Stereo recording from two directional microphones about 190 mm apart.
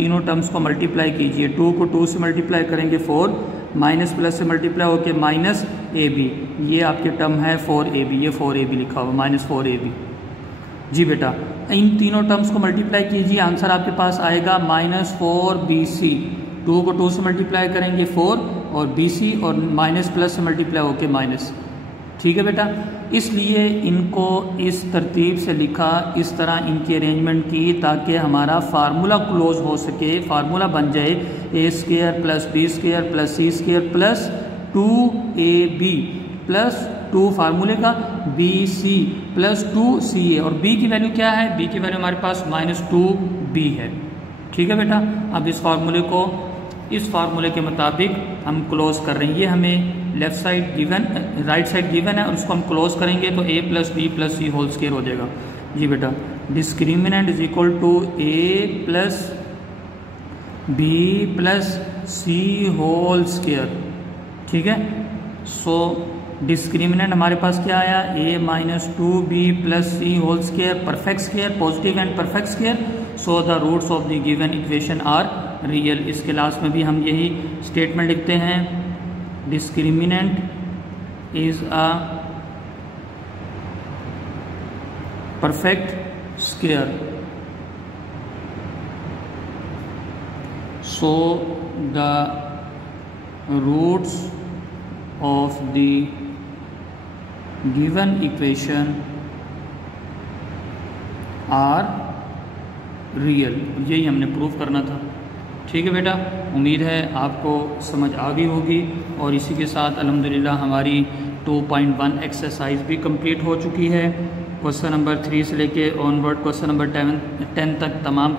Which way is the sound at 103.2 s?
15° left (ahead or behind).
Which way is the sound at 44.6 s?
10° left (ahead or behind).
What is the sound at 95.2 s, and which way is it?
A man's voice, 15° left (ahead or behind).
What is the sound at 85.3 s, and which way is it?
A man's voice, 10° left (ahead or behind).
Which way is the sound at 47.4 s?
10° left (ahead or behind).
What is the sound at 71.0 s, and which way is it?
A man's voice, 15° left (ahead or behind).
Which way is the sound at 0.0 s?
10° left (ahead or behind).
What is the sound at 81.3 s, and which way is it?
A man's voice, 10° left (ahead or behind).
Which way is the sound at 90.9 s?
20° left (ahead or behind).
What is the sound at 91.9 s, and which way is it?
Speech, 20° left (ahead or behind).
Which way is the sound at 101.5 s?
20° left (ahead or behind).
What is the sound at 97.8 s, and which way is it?
A man's voice, 15° left (ahead or behind).